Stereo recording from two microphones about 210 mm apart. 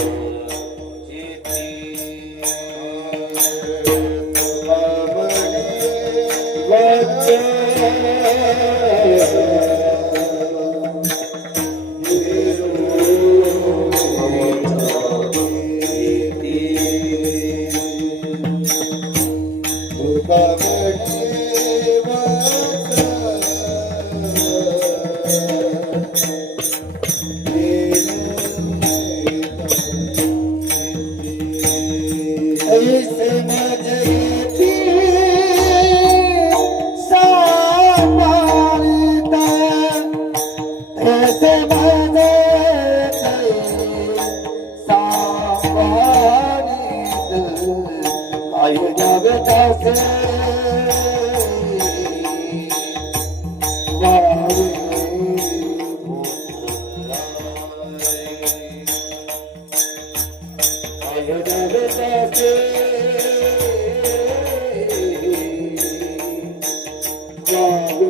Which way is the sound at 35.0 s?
5° left (ahead or behind).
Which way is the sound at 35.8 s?
25° left (ahead or behind).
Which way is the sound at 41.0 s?
15° left (ahead or behind).